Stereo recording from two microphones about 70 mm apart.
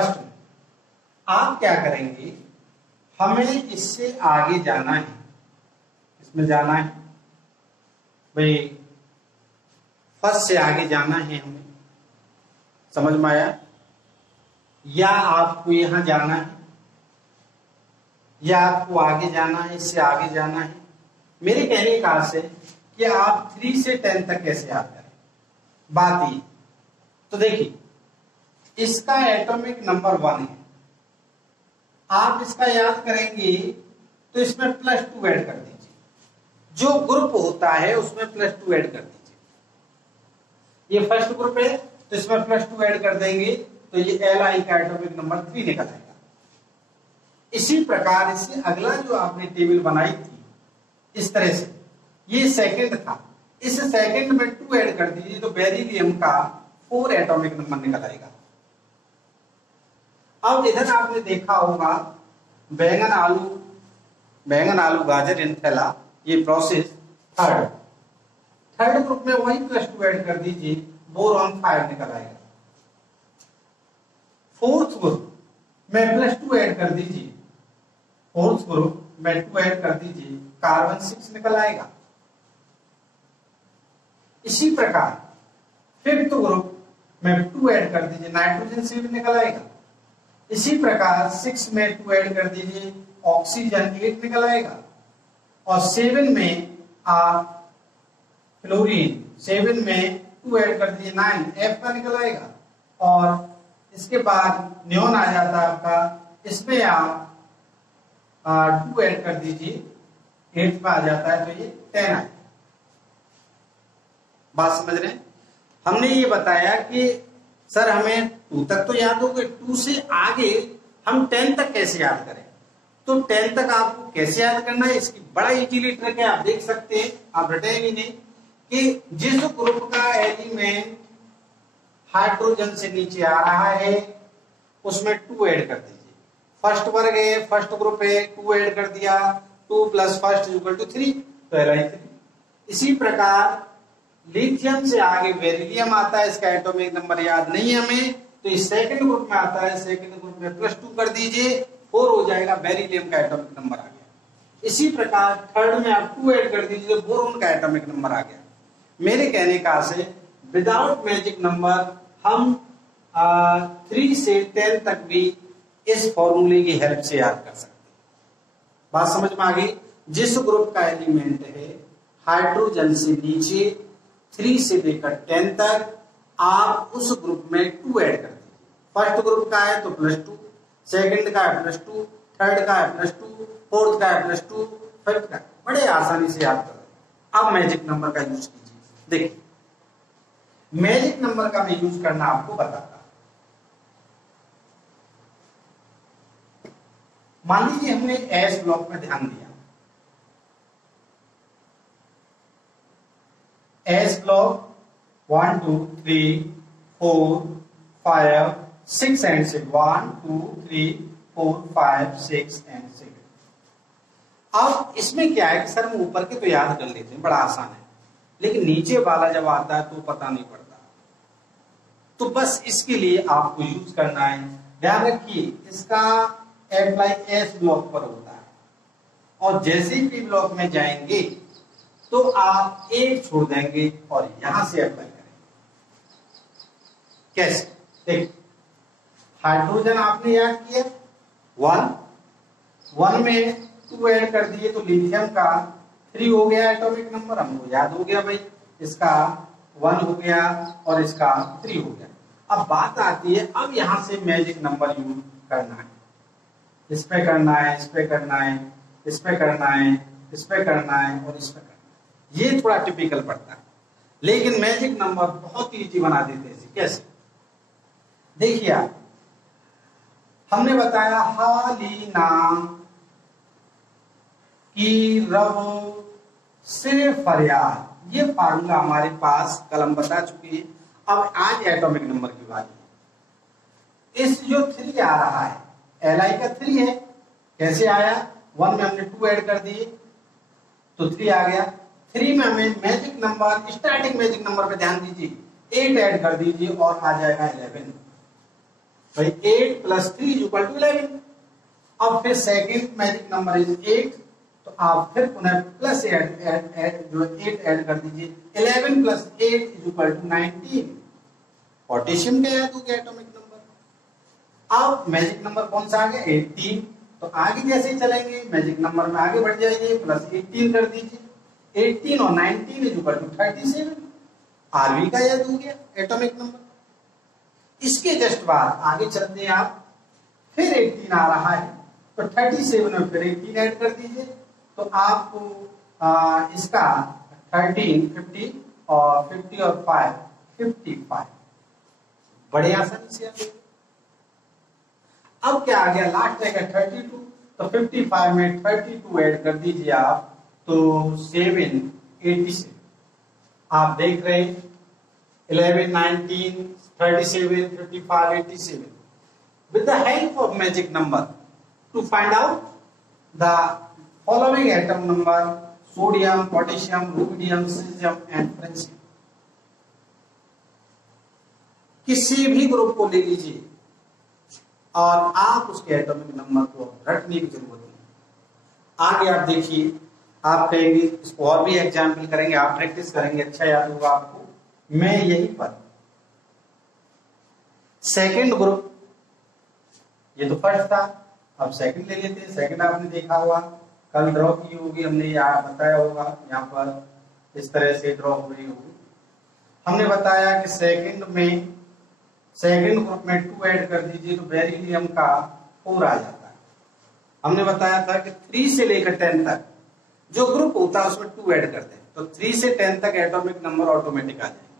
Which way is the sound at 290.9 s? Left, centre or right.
Right.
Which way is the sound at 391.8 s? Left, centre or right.
Right.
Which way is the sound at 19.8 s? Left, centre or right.
Right.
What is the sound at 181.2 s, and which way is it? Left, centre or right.
A man's voice, centre.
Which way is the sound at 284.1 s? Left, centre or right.
Right.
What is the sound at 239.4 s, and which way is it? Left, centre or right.
A man's voice, right.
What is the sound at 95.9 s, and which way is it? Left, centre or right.
A man's voice, right.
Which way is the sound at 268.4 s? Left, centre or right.
Right.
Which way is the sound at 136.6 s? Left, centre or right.
Right.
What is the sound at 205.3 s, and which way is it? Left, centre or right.
A man's voice, right.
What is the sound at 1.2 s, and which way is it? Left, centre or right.
A man's voice, right.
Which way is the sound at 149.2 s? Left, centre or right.
Right.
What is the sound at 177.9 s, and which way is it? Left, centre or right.
A man's voice, right.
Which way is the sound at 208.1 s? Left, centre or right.
Right.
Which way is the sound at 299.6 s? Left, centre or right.
Right.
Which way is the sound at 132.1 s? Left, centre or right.
Right.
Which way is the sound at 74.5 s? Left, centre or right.
Right.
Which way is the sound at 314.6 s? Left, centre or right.
Right.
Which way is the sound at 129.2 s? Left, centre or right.
Right.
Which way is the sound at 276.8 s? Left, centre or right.
Right.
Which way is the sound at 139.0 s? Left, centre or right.
Right.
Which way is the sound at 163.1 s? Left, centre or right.
Right.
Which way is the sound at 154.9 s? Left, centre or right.
Right.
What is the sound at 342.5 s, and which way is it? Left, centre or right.
A woman's voice, right.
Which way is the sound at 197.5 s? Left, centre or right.
Right.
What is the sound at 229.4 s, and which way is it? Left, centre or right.
Speech, right.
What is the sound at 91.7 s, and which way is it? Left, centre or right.
A man's voice, right.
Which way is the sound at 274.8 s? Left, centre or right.
Right.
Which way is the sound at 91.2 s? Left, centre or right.
Right.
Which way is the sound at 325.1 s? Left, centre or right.
Right.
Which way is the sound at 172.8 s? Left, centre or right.
Right.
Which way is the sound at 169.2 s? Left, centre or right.
Right.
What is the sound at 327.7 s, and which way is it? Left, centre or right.
A woman's voice, right.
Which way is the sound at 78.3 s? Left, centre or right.
Centre.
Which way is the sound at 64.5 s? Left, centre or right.
Right.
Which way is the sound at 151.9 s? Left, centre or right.
Right.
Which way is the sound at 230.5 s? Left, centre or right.
Right.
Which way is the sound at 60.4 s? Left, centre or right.
Right.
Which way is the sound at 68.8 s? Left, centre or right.
Right.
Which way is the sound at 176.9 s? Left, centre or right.
Centre.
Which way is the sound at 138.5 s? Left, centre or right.
Right.